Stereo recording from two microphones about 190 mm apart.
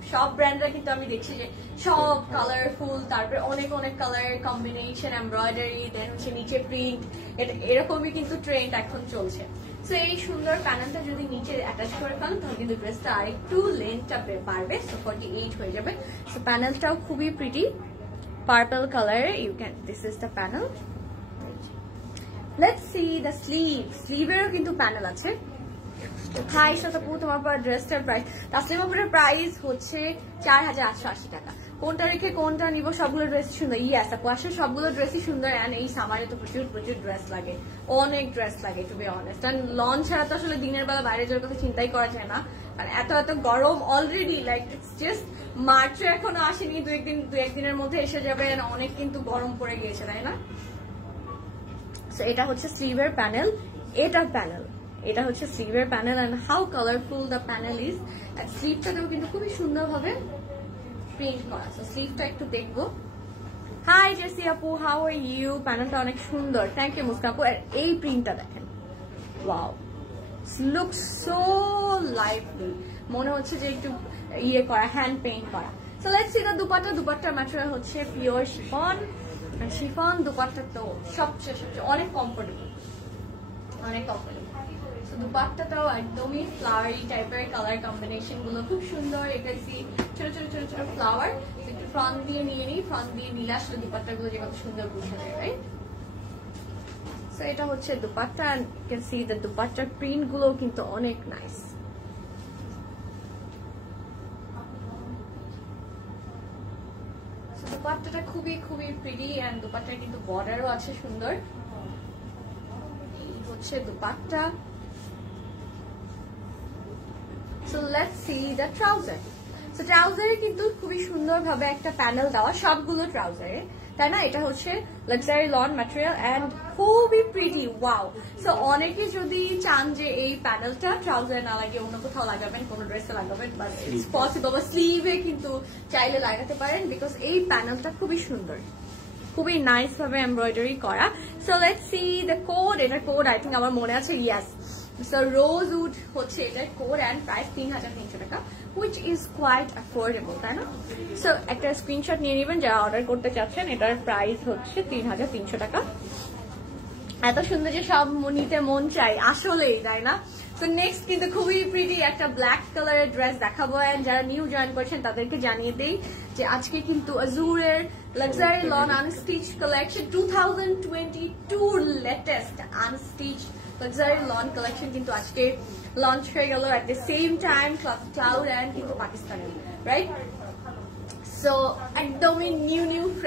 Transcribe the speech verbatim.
সব ব্র্যান্ডরা কিন্তু আমি দেখছি যে সব কালারফুল, তারপরে অনেক অনেক কালারের কম্বিনেশন, এমব্রয়ডারি, দেন হচ্ছে নিচে প্রিন্ট, এরকমই কিন্তু ট্রেন্ড এখন চলছে। সো এই সুন্দর প্যানেলটা যদি নিচে অ্যাটাচ করে ফেলো তাহলে কিন্তু ড্রেসটা আরেকটু লেন্থটা বাড়বে, সো ফর্টি এইট হয়ে যাবে। সো প্যানেলটাও খুবই প্রিটি, পার্পল কালারে। You can, this is the panel. Let's see the sleeve. স্লিভেরও কিন্তু প্যানেল আছে। হাই শতাপু, তোমার পর ড্রেসটার প্রাইস, তাসলিমাপুরের প্রাইস হচ্ছে চার হাজার আটশো আশি টাকা। কোনটা রেখে কোনটা নিব, সবগুলো ড্রেস সুন্দর। ইয়াস আপু, আসলে সবগুলো ড্রেসই সুন্দর। অ্যান্ড এই সামারে তো প্রচুর প্রচুর ড্রেস লাগে, অনেক ড্রেস লাগে two be honest. And launch ছাড়া তো আসলে দিনের বেলা বাইরে যাওয়ার কথা চিন্তাই করা যায় না, কারণ এত এত গরম অলরেডি। লাইক ইটস জাস্ট মার্চও এখনো আসেনি, দু একদিন দু একদিনের মধ্যে এসে যাবে। অনেক কিন্তু গরম পড়ে গিয়েছে, তাই না? সো এটা হচ্ছে স্লিভের প্যানেল, এটার প্যানেল, এটা হচ্ছে স্লিভের panel. And how colourful the panel is. স্লিভটাতেও কিন্তু খুবই সুন্দর ভাবে প্রিন্ট করা। সো স্লিভটা একটু দেখবো। হাই জেসি আপু, হাউ আর ইউ? প্যানেলটা অনেক সুন্দর, থ্যাংক ইউ মুস্কান আপু। আর এই প্রিন্টটা দেখেন, ওয়াও, লুকস সো লাইভলি, মনে হচ্ছে যে একটু ইয়ে করা, হ্যান্ড পেইন্ট করা। So let's see the dupatta. দুপাট্টার material হচ্ছে পিওর শিফন। শিফন দুপাট্টা তো সবচেয়ে সবচেয়ে অনেক কমফোর্টেবল, অনেক কমফোর্টেবল। দুপাট্টাটাও একদমই ফ্লাওয়ারি টাইপের, কালার কম্বিনেশন গুলো খুব সুন্দর। এটা ছোট ছোট ছোট ছোট ফ্লাওয়ার। একটু ফ্রন্ট দিয়ে নিয়ে নিই, ফ্রন্ট দিয়ে নিলে আসলে দুপাট্টা গুলো যে কত সুন্দর বুঝা যায়, রাইট? সো এটা হচ্ছে dupatta. And you can see the দুপাট্টার print গুলো কিন্তু অনেক নাইস। দুপাট্টাটা খুবই খুবই প্রিটি। এন্ড দুপাট্টার কিন্তু বর্ডারও আছে সুন্দর। হচ্ছে dupatta. So let's see the trouser. So ট্রাউজারে কিন্তু খুবই সুন্দর ভাবে একটা প্যানেল দেওয়া, সবগুলো ট্রাউজারে, তাই না? এটা হচ্ছে লাক্সারি লন ম্যাটেরিয়াল এন্ড খুবই প্রিটি, ওয়াও। সো অনেকে যদি চান যে এই প্যানেলটা ট্রাউজারে না লাগিয়ে অন্য কোথাও লাগাবেন, কোন ড্রেসে লাগাবেন, বাট ইটস পসিবল, বা স্লিভে কিন্তু চাইলে লাগাতে পারেন, বিকজ এই প্যানেলটা খুবই সুন্দর, খুবই নাইস ভাবে এমব্রয়ডারি করা। So let's see the code. এটার কোড আই থিঙ্ক আমার মনে আছে, ইয়াস। সো রোজউড হচ্ছে এটার কোড এন্ড প্রাইস তিন হাজার তিনশো টাকা, হুইচ ইজ কোয়াইট অ্যাফোর্ডেবল, তাই না? সো একটা স্ক্রিনশট নিয়ে নেবেন যারা অর্ডার করতে চাচ্ছেন। এটার প্রাইস হচ্ছে তিন হাজার তিনশো টাকা। এত সুন্দর যে সব নিতে মন চাই আসলেই, তাই না? তো নেক্সট কিন্তু খুবই প্রিটি একটা ব্ল্যাক কালারের ড্রেস দেখাবো। এন্ড যারা নিউ জয়েন করছেন তাদেরকে জানিয়ে দেই যে আজকে কিন্তু আজুরের luxury loan unstitch collection two thousand twenty two latest unstitch luxury loan collection কিন্তু আজকে লঞ্চ হয়ে গেল at the same time cloud and কিন্তু পাকিস্তানি, রাইট? সো একদমই নিউ নিউ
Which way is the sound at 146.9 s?
15° left (ahead or behind).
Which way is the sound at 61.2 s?
15° left (ahead or behind).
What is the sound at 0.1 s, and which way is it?
A woman's voice, 15° left (ahead or behind).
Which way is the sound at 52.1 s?
15° left (ahead or behind).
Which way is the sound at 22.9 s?
15° left (ahead or behind).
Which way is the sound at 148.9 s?
15° left (ahead or behind).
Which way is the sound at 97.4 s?
15° left (ahead or behind).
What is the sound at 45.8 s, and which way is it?
A woman's voice, 15° left (ahead or behind).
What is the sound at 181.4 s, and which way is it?
A woman's voice, 15° left (ahead or behind).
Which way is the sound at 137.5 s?
15° left (ahead or behind).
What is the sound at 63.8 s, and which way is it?
A woman's voice, 10° left (ahead or behind).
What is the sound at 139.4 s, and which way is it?
A woman's voice, 10° left (ahead or behind).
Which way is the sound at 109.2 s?
15° left (ahead or behind).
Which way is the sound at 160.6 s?
15° left (ahead or behind).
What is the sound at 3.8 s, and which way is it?
A woman's voice, 15° left (ahead or behind).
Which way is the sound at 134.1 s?
15° left (ahead or behind).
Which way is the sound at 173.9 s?
15° left (ahead or behind).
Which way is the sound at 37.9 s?
15° left (ahead or behind).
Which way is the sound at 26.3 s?
15° left (ahead or behind).